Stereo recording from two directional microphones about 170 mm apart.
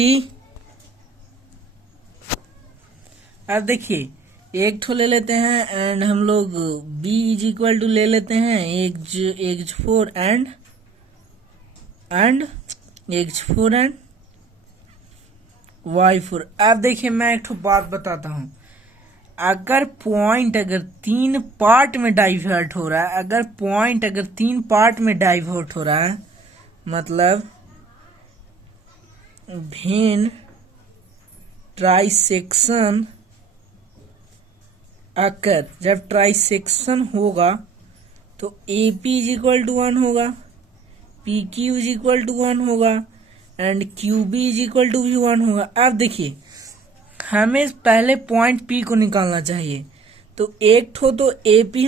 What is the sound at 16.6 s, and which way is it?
Speech, 20° right (ahead or behind).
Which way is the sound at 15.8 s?
40° right (ahead or behind).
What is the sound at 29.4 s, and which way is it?
Speech, 35° right (ahead or behind).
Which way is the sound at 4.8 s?
30° right (ahead or behind).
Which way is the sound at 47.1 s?
10° right (ahead or behind).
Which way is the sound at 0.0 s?
35° right (ahead or behind).